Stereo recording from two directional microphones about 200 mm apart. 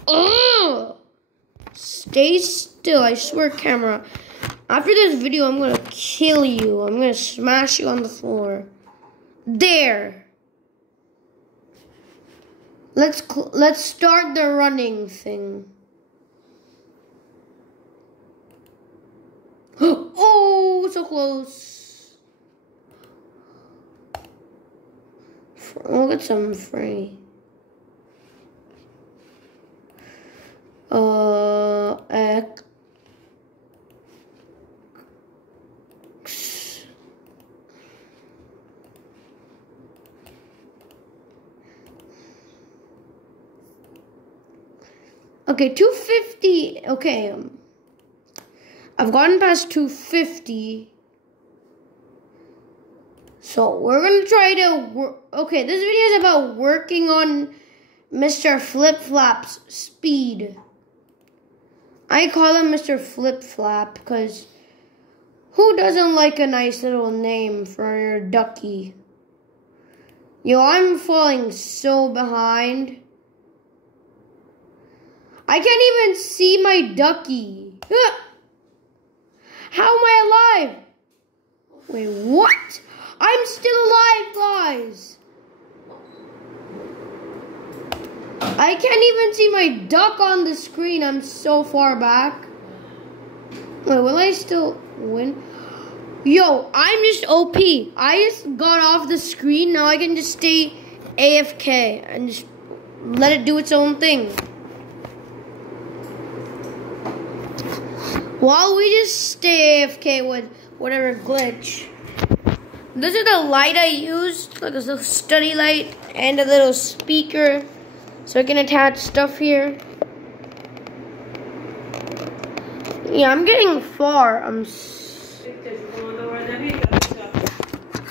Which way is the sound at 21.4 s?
40° right (ahead or behind).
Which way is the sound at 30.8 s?
45° right (ahead or behind).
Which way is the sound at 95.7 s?
45° right (ahead or behind).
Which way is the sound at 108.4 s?
45° right (ahead or behind).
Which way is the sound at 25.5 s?
40° right (ahead or behind).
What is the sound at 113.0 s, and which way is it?
A woman's voice, 5° left (ahead or behind).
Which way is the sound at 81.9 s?
45° right (ahead or behind).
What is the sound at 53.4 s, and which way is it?
A child's voice, 45° right (ahead or behind).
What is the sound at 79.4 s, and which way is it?
A woman's voice, 45° right (ahead or behind).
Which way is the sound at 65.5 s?
45° right (ahead or behind).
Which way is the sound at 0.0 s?
35° right (ahead or behind).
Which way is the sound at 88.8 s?
45° right (ahead or behind).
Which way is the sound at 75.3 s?
45° right (ahead or behind).